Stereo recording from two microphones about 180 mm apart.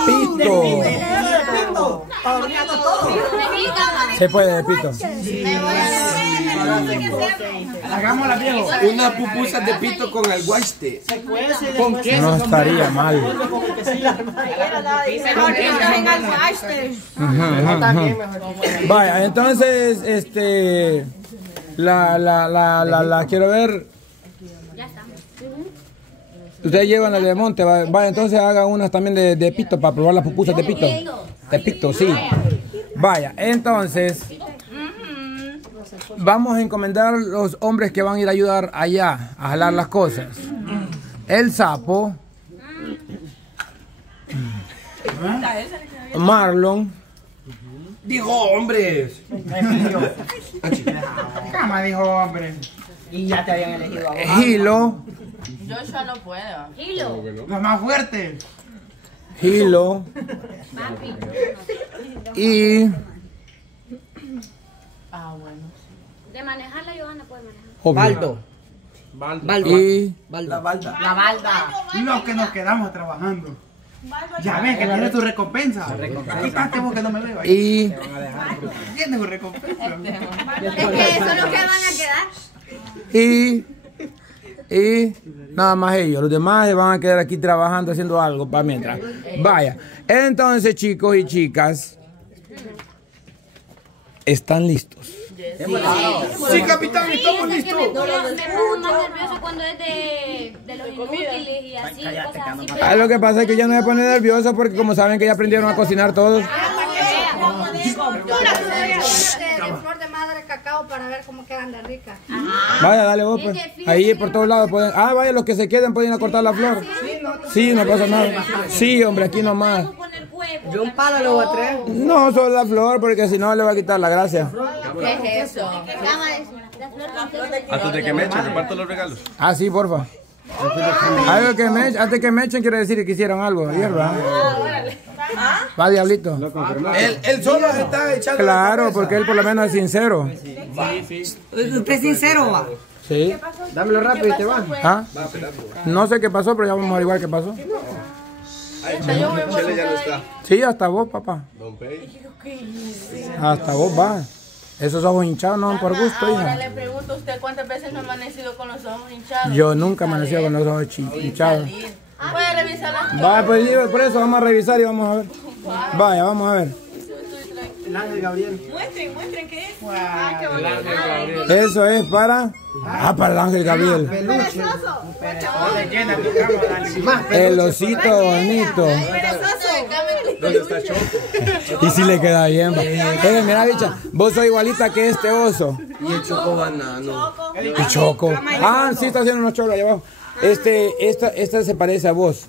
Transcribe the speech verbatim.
Pito. Se puede de pito. Hagámosla, viejo. Una pupusa de pito con alguaste. ¿Con queso? No estaría mal. Mejor en alguaste. Vaya, entonces, este... La, la, la, la, la quiero ver. Ya está. Ustedes llevan el de monte, va, va entonces hagan unas también de, de pito para probar las pupusas de pito. De pito, sí. Vaya, entonces vamos a encomendar los hombres que van a ir a ayudar allá a jalar las cosas. El Sapo, Marlon. Dijo hombres. Cama dijo hombres. Y ya te habían elegido a vos. Gilo. Yo ya no puedo. Gilo. Los más fuertes. Gilo. Y. Ah, bueno. De manejarla, Johanna puede manejar. Baldo. Baldo. Y. La balda. La balda. Los que nos quedamos trabajando. Ya ves que tienes tu recompensa. Quítate vos que no me veo ahí. Y. Tienes tu recompensa. Es que eso es lo que van a quedar. Y. Y. Nada más ellos. Los demás van a quedar aquí trabajando, haciendo algo para mientras. Vaya. Entonces, chicos y chicas. ¿Están listos? Sí, capitán, sí, estamos listos. Me pongo más nerviosa cuando es de, de los inútiles y así, cosas así. Ah, lo que pasa es que ya no me pone nerviosa porque como saben que ya aprendieron a cocinar todos. Flor de madre cacao para ver cómo quedan de ricas. Vaya, dale vos pues. Ahí por todos lados pueden. Ah, vaya, los que se queden pueden ir a cortar la flor. Sí, no pasa nada. Sí, hombre, aquí nomás. Yo un palo lo voy a traer. No, solo la flor, porque si no le va a quitar la gracia. ¿Qué es eso? Antes de que me echen, reparto los regalos. Ah, sí, porfa. Algo que me echen, antes que me echen quiere decir que hicieron algo ayer, ¿verdad? Va, diablito. Él, él solo se está echando. Claro, porque él por lo menos es sincero. Sí, sí. ¿Usted es sincero, va? Sí. Dámelo rápido y te vas. ¿Ah? No sé qué pasó, pero ya vamos a averiguar qué pasó. Ay, Chele ya no está. Sí, hasta vos, papá. Hasta vos va. Esos ojos hinchados no van por gusto, hija. Ahora le pregunto a usted cuántas veces no ha amanecido con los ojos hinchados. Yo nunca he amanecido con los ojos hinchados. Puede revisar las cosas. Va, pues por eso vamos a revisar y vamos a ver. Vaya, vamos a ver. El ángel Gabriel. Muestren, muestren qué es. Wow. Ah, qué bonito. Eso es para. Ah, para el ángel Gabriel. Peluche. El osito bonito. ¿Dónde está Choco? Y si le queda bien. Eh, mira, bicha, vos sos igualita que este oso. Y el Choco banano. Y Choco. Ah, sí, está haciendo unos choros allá abajo. Este, esta, esta se parece a vos.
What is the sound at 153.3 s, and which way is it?
Speech, 20° left (ahead or behind).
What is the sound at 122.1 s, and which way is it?
A man's voice, 35° left (ahead or behind).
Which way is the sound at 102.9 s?
45° left (ahead or behind).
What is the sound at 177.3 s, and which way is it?
Speech, 30° left (ahead or behind).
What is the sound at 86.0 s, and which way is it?
Speech, 20° left (ahead or behind).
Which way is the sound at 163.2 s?
30° left (ahead or behind).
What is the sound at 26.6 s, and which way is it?
A man's voice, 35° left (ahead or behind).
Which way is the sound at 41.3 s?
5° right (ahead or behind).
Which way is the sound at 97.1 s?
35° left (ahead or behind).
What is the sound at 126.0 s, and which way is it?
A woman's voice, 45° left (ahead or behind).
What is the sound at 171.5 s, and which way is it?
Speech, 30° left (ahead or behind).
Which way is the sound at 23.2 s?
30° left (ahead or behind).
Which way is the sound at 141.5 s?
55° right (ahead or behind).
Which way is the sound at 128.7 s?
5° right (ahead or behind).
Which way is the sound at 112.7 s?
35° left (ahead or behind).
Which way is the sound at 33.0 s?
10° left (ahead or behind).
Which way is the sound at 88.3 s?
40° left (ahead or behind).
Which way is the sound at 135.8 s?
25° right (ahead or behind).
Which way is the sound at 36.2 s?
15° left (ahead or behind).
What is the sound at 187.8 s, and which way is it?
Speech, 10° left (ahead or behind).